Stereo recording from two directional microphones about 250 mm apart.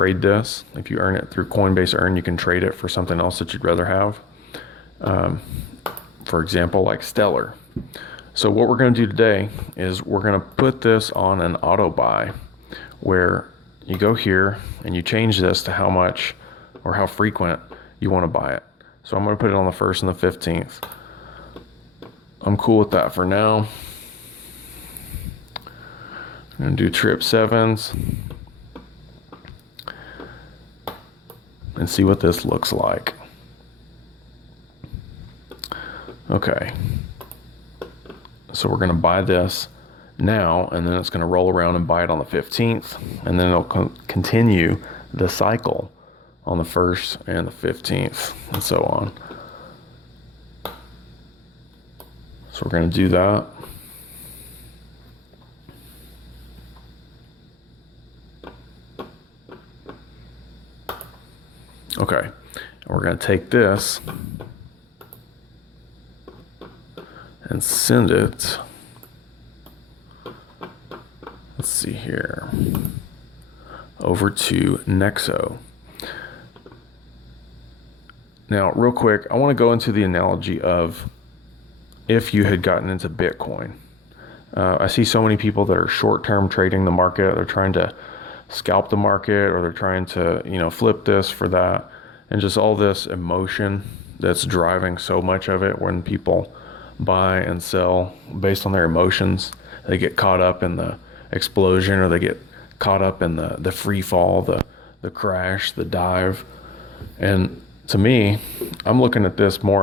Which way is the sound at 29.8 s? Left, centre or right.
Left.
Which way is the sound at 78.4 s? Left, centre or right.
Left.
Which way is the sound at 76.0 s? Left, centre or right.
Left.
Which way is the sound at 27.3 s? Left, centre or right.
Left.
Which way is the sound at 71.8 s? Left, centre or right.
Left.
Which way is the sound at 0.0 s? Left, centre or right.
Left.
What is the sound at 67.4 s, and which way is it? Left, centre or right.
Speech, left.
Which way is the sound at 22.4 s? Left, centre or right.
Left.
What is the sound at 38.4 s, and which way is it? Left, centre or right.
Speech, left.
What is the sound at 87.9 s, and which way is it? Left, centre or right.
Speech, left.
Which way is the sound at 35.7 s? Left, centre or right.
Left.